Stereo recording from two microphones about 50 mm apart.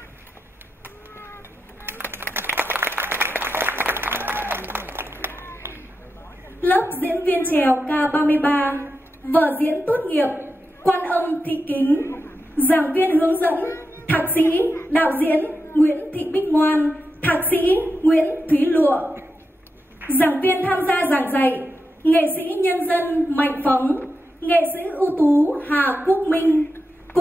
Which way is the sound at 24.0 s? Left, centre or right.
Left.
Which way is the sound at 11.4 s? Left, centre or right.
Left.